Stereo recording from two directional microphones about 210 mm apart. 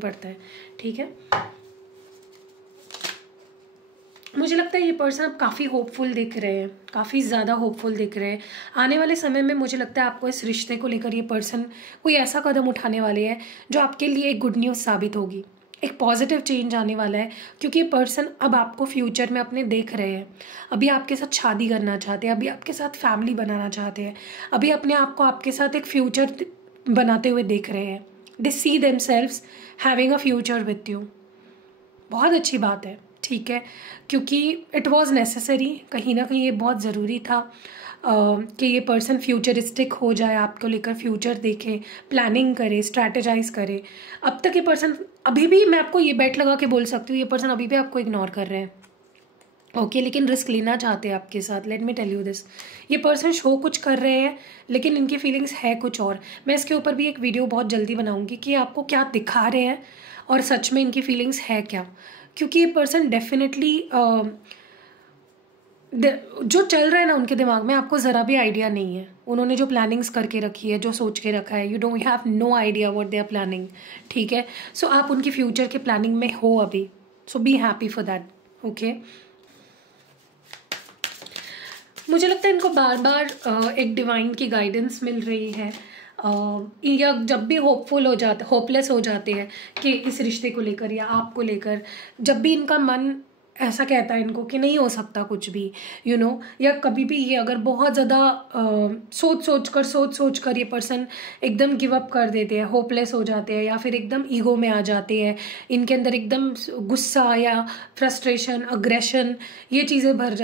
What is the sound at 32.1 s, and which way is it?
A woman's voice, 40° right (ahead or behind).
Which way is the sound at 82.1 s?
55° right (ahead or behind).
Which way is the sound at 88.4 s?
55° right (ahead or behind).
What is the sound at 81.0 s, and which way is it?
Crushing, 30° right (ahead or behind).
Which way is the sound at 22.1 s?
40° right (ahead or behind).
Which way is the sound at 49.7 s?
35° right (ahead or behind).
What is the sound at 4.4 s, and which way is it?
A woman's voice, 55° right (ahead or behind).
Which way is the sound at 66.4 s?
50° right (ahead or behind).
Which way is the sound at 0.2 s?
45° right (ahead or behind).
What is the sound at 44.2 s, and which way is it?
A woman's voice, 45° right (ahead or behind).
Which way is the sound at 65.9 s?
45° right (ahead or behind).